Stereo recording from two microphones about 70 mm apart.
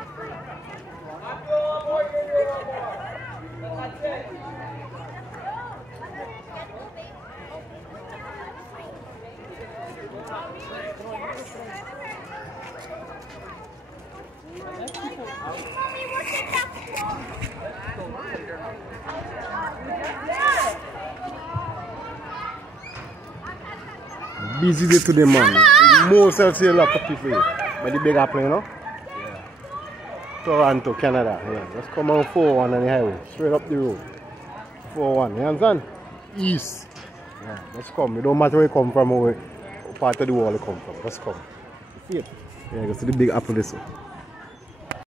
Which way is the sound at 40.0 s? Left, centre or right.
Centre.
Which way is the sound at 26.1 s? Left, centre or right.
Left.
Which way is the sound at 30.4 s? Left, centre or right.
Centre.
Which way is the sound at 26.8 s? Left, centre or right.
Centre.